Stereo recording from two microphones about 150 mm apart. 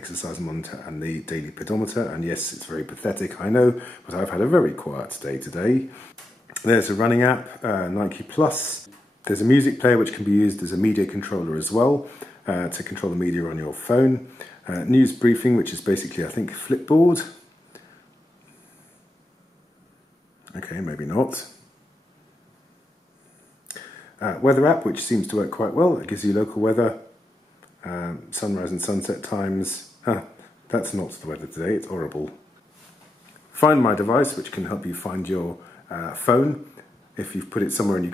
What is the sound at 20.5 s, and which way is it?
Speech, 15° left (ahead or behind).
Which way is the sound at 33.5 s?
15° left (ahead or behind).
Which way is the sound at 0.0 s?
15° left (ahead or behind).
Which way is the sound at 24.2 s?
15° left (ahead or behind).